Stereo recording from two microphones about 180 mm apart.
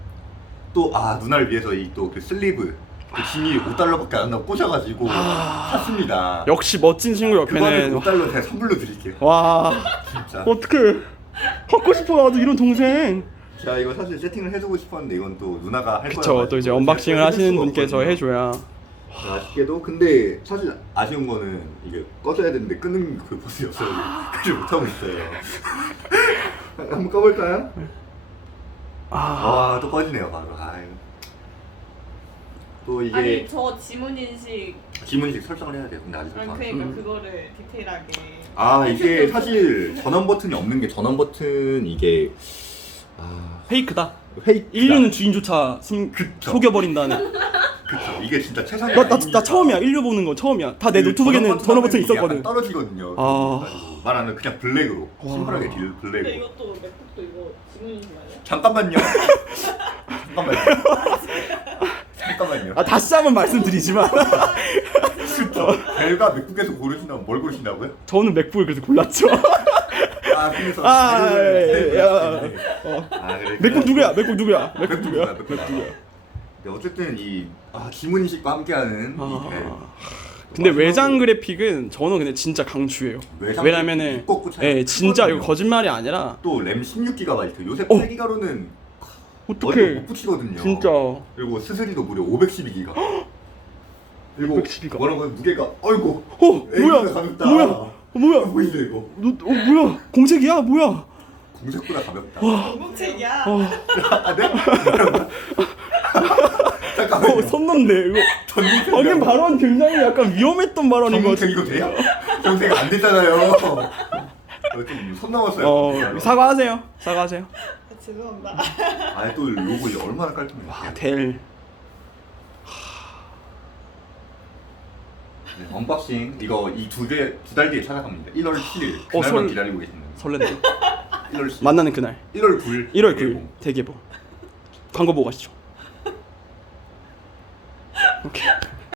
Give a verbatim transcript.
또 아 누나를 위해서 이 또 그 슬리브 그 짐이 오 달러밖에 안 나고 꽂아가지고 아... 샀습니다. 역시 멋진 친구 옆에는 오 달러 제가 선물로 드릴게요. 와 진짜 어떡해 갖고 싶어 나도 이런 동생. 자 이거 사실 세팅을 해주고 싶었는데 이건 또 누나가 할 거야. 그쵸 또 이제 언박싱을 하시는 분께서 없거든요. 해줘야. 아쉽게도 근데 사실 아쉬운 거는 이게 꺼져야 되는데 끄는 그 버튼이 없어서 끄지 못하고 있어요. 한번 꺼볼까요? 아 또 꺼지네요 바로. 아유. 또 이게 아니 저 지문인식 지문인식 설정을 해야 돼요. 근데 아직 설정 안 했어요. 그러니까 음. 그거를 디테일하게. 아 이게 사실 전원 버튼이 없는 게 전원 버튼 이게 아 페이크다. 페이크. 인류는 주인조차 숨 속여버린다는. 그쵸 이게 진짜 최상이. 나, 나, 나 처음이야 인류 보는 거 처음이야. 다 내 노트북에는 전원 버튼 있었거든. 떨어지거든요. 아 말하는 그냥 블랙으로 심플하게 딜 블랙으로. 근데 이것도 맥북도 이거 지문인식 아니야? 잠깐만요. 잠깐만요. 잠깐만요. 아 다시 한번 말씀드리지만. 그쵸. 벨과 맥북에서 고르신다면 뭘 고르신다고요? 저는 맥북을 그래서 골랐죠. 아 그래서 아, 예, 예, 예. 어. 아, 그래, 맥북 누구야? 맥북 누구야? 맥북, 맥북 누구야? 맥북 누구야? 네, 어쨌든 이 아, 지문인식과 함께하는 아, 이, 네. 근데 외장 그래픽은 저는 근데 진짜 강추해요. 왜냐면은 예, 진짜 이거 거짓말이 아니라 또 램 십육 기가바이트 요새 팔 기가로는 어떻게 못 붙이거든요. 진짜. 그리고 스스리도 무려 오백십이 기가. 그리고 오백십이 기가. 뭐라고 무게가 어이구. 어 뭐야? 가볍다. 뭐야? 어, 뭐야? 보이네 이거. 너, 어 뭐야? 공책이야? 뭐야? 공책보다 가볍다. 와. 공책이야. 어. 아 네? 잠깐만요. 어, 손 넘네 이거. 방금 발언 굉장히 약간 위험했던 발언인 것 같아. 이거 돼요? 정색 안 되잖아요. 좀 손 넘었어요. 어, 사과하세요. 사과하세요. 죄송합니다. 아 또 로고 이제 얼마나 깔끔해. 와 델. 네, 언박싱 이거 이 두 달 두 달 뒤에 찾아갑니다. 일월 칠일 그날만 어, 설... 기다리고 계십니다. 설렌다. 일월 칠일 만나는 그날. 일월 구일 일월 구일 대개봉. 광고 보고 가시죠. 오케이.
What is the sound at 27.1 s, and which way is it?
Speech, 15° left (ahead or behind).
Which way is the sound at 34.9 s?
10° left (ahead or behind).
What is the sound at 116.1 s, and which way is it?
A man's voice, 5° right (ahead or behind).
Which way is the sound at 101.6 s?
20° left (ahead or behind).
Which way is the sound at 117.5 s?
45° right (ahead or behind).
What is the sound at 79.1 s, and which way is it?
A man's voice, 5° right (ahead or behind).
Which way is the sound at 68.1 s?
10° right (ahead or behind).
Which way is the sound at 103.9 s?
10° left (ahead or behind).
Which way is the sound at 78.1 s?
20° left (ahead or behind).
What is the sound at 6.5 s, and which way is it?
Speech, 5° right (ahead or behind).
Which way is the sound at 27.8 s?
10° right (ahead or behind).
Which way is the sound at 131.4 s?
Centre (ahead or behind).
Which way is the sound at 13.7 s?
10° left (ahead or behind).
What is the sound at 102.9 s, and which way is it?
Speech, 45° right (ahead or behind).